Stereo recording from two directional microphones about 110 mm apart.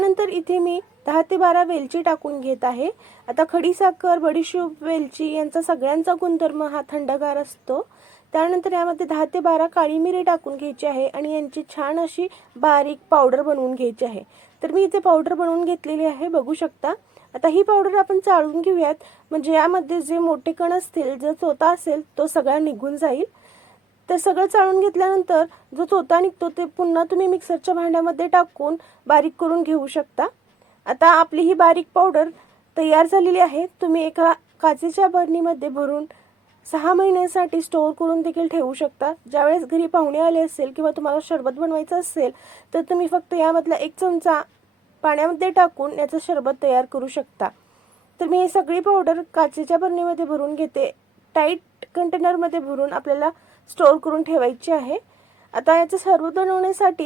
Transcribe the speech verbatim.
नंतर इथे मी दहा ते बारा वेलची टाकून घेत आहे। आता खडीसाखर, बडीशेप, वेलची यांचा सगळ्यांचा गुणधर्म हा थंडगार असतो। त्यानंतर यामध्ये दहा ते बारा काळी मिरी टाकून घ्यायची आहे आणि यांची छान अशी बारीक पावडर बनवून घ्यायची आहे। तर मी इथे पावडर बनवून घेतलेली आहे, बघू शकता। आता ही पावडर आपण चाळून घेऊयात, म्हणजे यामध्ये जे मोठे कण असतील, जो चोथा असेल तो सगळा निघून जाईल। तर सगळं चाळून घेतल्यानंतर जो चोथा निघतो ते पुन्हा तुम्ही मिक्सरच्या भांड्यामध्ये टाकून बारीक करून घेऊ शकता। आता आपली ही बारीक पावडर तयार झालेली आहे। तुम्ही एका काचेच्या बरणीमध्ये भरून सहा महिन्यांसाठी स्टोअर करून देखील ठेवू शकता। ज्यावेळेस घरी पाहुणे आले असेल किंवा तुम्हाला शरबत बनवायचं असेल तर तुम्ही फक्त यामधला एक चमचा पाण्यामध्ये टाकून याचं शरबत तयार करू शकता। तर मी ही सगळी पावडर काचेच्या बरणीमध्ये भरून घेते। टाईट कंटेनरमध्ये भरून आपल्याला स्टोअर करून ठेवायची आहे। आता याचं शरबत बनवण्यासाठी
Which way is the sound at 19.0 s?
15° right (ahead or behind).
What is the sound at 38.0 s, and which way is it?
Speech, 15° right (ahead or behind).